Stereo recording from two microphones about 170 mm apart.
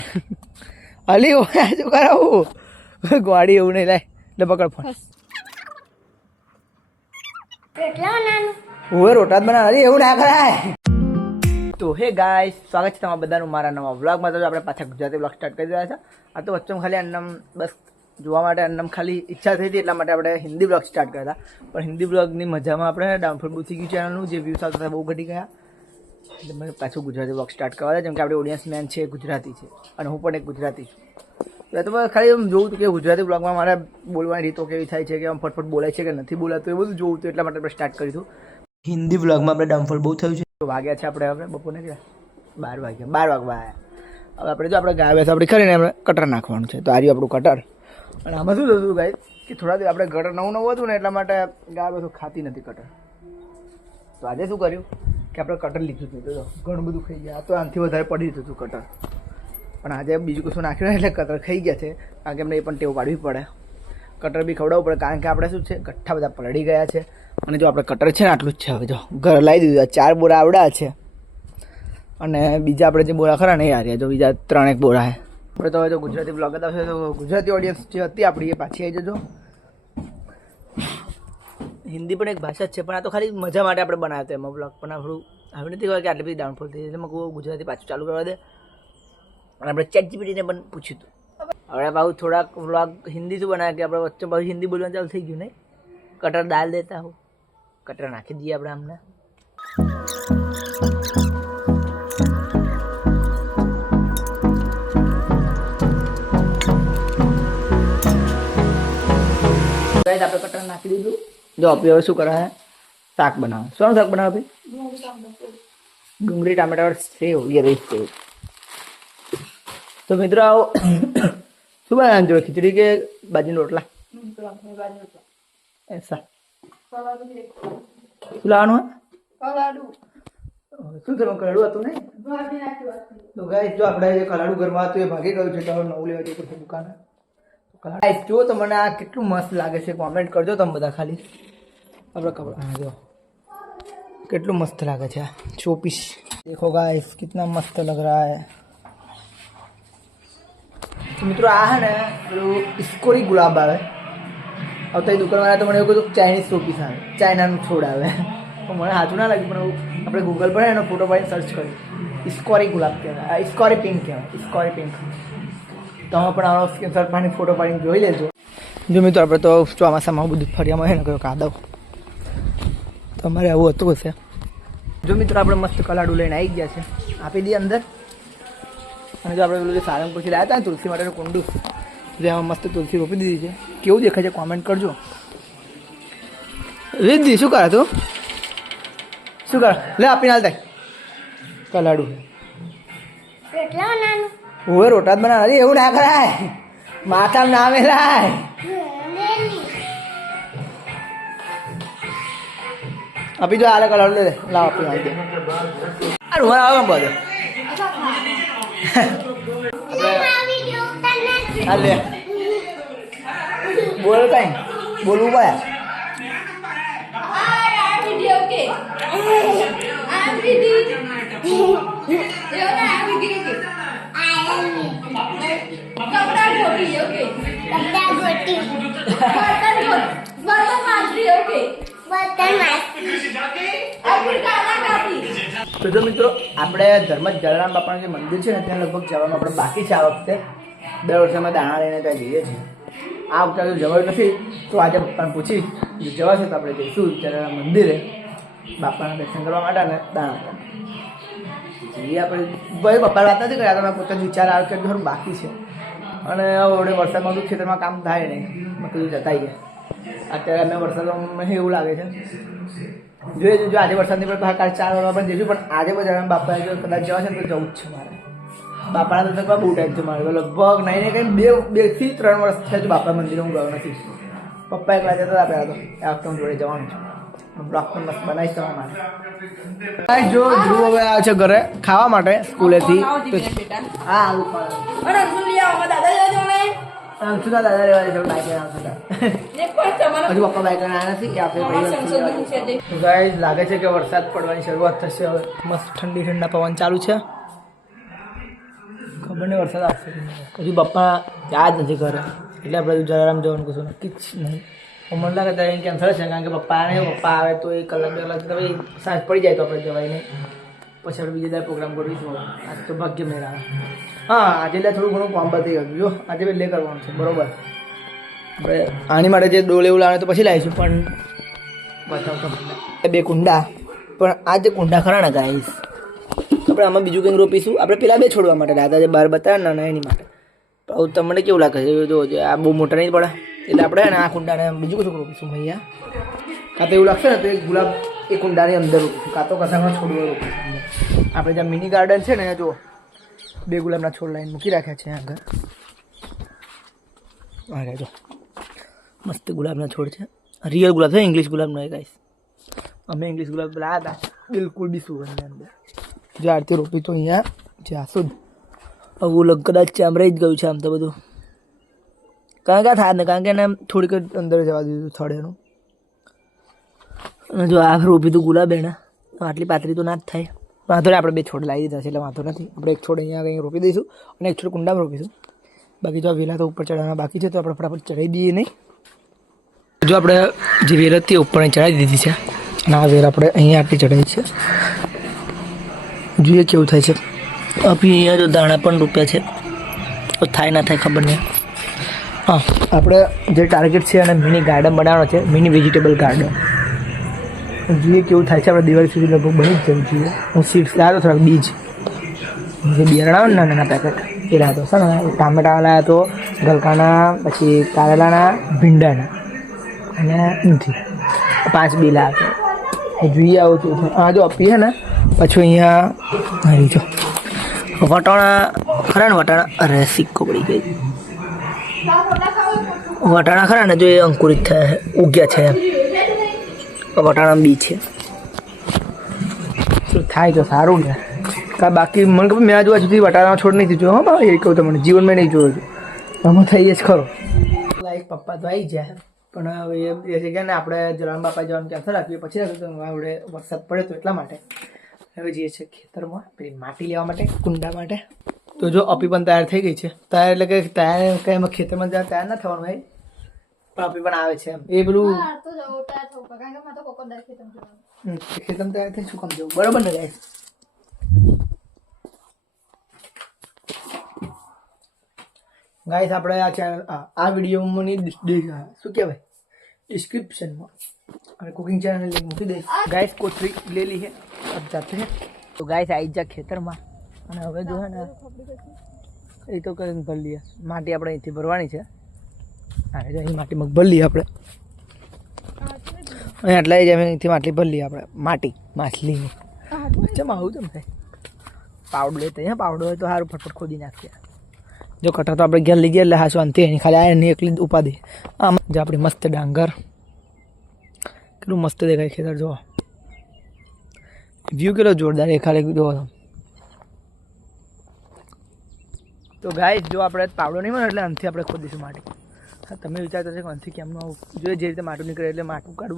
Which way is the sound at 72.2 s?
10° left (ahead or behind).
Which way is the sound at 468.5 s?
20° left (ahead or behind).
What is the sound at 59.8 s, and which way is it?
A man's voice, 5° right (ahead or behind).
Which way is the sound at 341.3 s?
10° right (ahead or behind).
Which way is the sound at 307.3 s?
20° right (ahead or behind).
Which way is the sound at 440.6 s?
15° left (ahead or behind).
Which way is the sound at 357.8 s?
20° right (ahead or behind).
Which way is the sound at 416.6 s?
15° left (ahead or behind).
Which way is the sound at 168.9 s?
5° right (ahead or behind).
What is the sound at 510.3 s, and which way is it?
Speech, 5° left (ahead or behind).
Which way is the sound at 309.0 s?
5° right (ahead or behind).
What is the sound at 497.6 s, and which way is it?
Speech, 30° left (ahead or behind).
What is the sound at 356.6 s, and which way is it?
Speech, 25° left (ahead or behind).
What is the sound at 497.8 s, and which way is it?
Speech, 15° left (ahead or behind).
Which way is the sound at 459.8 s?
20° left (ahead or behind).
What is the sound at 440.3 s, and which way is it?
A man's voice, 5° left (ahead or behind).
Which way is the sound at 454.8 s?
30° left (ahead or behind).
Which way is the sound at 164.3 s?
10° right (ahead or behind).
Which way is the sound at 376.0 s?
25° right (ahead or behind).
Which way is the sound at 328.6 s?
50° right (ahead or behind).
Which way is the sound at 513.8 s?
10° right (ahead or behind).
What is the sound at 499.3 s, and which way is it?
Speech, 20° left (ahead or behind).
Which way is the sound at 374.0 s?
Centre (ahead or behind).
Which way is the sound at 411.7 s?
10° left (ahead or behind).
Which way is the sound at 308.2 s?
30° right (ahead or behind).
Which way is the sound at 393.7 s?
10° left (ahead or behind).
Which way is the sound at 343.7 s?
15° right (ahead or behind).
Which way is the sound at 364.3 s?
20° left (ahead or behind).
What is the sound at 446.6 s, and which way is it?
Speech, 10° left (ahead or behind).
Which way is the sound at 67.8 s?
5° right (ahead or behind).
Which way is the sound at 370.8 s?
15° left (ahead or behind).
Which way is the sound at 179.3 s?
5° right (ahead or behind).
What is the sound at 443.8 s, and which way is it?
Speech, 15° left (ahead or behind).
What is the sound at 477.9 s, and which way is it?
Speech, 15° left (ahead or behind).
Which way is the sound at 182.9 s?
10° left (ahead or behind).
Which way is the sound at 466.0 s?
20° left (ahead or behind).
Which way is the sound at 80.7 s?
45° right (ahead or behind).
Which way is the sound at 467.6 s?
35° left (ahead or behind).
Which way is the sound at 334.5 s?
15° left (ahead or behind).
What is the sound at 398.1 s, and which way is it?
Speech, 15° left (ahead or behind).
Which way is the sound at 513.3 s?
10° left (ahead or behind).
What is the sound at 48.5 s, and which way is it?
A man's voice, 10° right (ahead or behind).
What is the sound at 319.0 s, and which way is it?
A man's voice, 15° left (ahead or behind).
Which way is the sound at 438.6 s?
20° left (ahead or behind).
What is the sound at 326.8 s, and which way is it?
A man's voice, 20° right (ahead or behind).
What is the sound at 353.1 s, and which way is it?
Speech, 20° right (ahead or behind).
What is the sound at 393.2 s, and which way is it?
Speech, 20° left (ahead or behind).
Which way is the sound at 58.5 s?
15° right (ahead or behind).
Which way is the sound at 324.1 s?
Centre (ahead or behind).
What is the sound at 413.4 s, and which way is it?
Speech, 20° left (ahead or behind).